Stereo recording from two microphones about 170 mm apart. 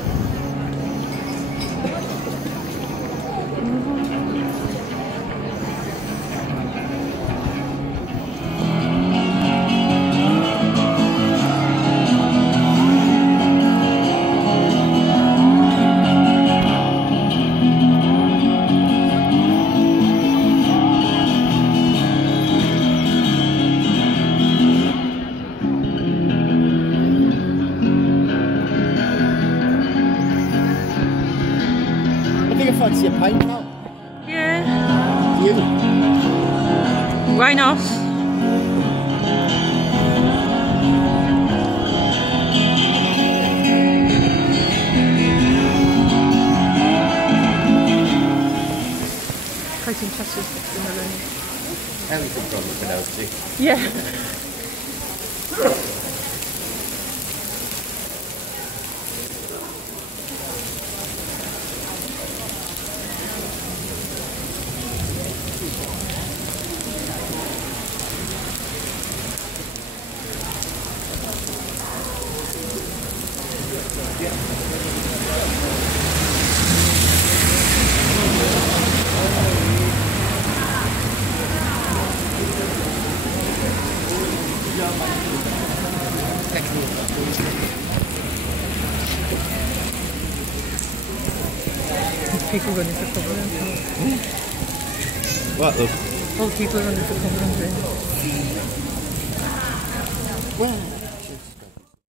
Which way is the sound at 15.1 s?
15° left (ahead or behind).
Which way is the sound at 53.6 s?
10° right (ahead or behind).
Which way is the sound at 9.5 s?
Centre (ahead or behind).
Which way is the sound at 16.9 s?
50° left (ahead or behind).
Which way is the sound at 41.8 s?
30° right (ahead or behind).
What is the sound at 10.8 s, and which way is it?
Music, 10° left (ahead or behind).